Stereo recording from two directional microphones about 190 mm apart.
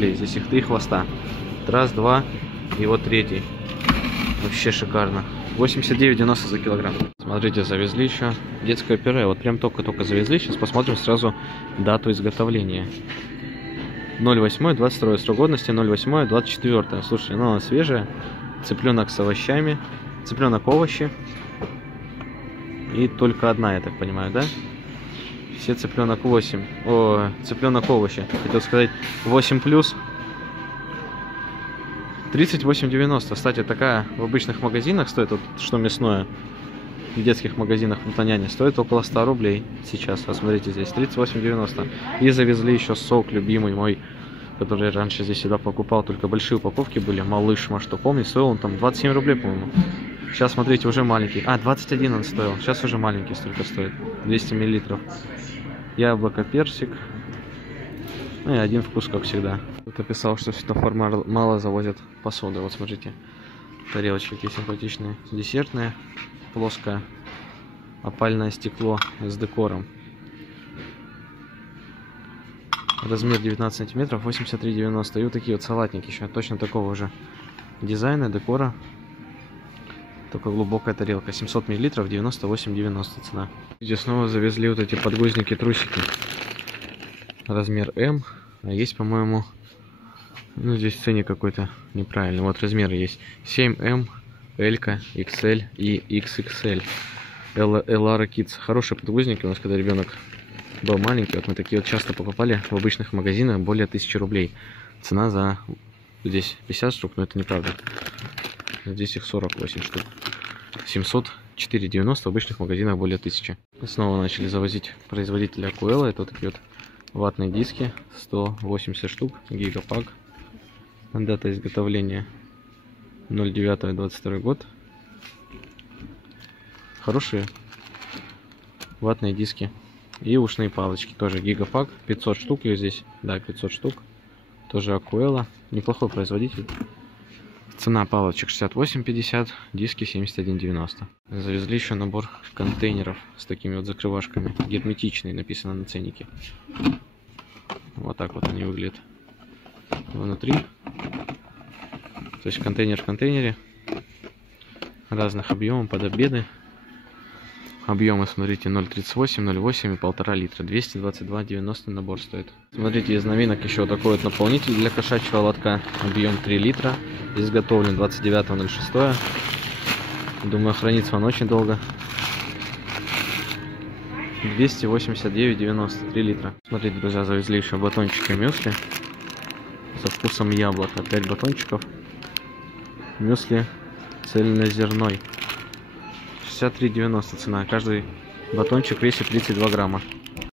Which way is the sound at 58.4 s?
Centre (ahead or behind).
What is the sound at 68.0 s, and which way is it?
Speech, centre (ahead or behind).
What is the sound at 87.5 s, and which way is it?
Speech, 10° left (ahead or behind).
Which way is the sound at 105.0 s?
20° right (ahead or behind).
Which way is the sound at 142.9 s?
5° left (ahead or behind).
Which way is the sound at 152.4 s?
5° left (ahead or behind).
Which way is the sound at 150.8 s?
5° right (ahead or behind).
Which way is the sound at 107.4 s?
10° left (ahead or behind).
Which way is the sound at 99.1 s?
10° right (ahead or behind).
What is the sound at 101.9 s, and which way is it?
Speech, 5° left (ahead or behind).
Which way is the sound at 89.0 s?
10° right (ahead or behind).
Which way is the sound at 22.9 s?
5° left (ahead or behind).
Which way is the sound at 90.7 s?
5° left (ahead or behind).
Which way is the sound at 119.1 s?
5° left (ahead or behind).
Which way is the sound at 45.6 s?
10° right (ahead or behind).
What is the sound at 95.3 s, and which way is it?
Speech, 5° left (ahead or behind).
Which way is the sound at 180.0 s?
5° left (ahead or behind).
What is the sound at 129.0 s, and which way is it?
Speech, centre (ahead or behind).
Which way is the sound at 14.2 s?
5° left (ahead or behind).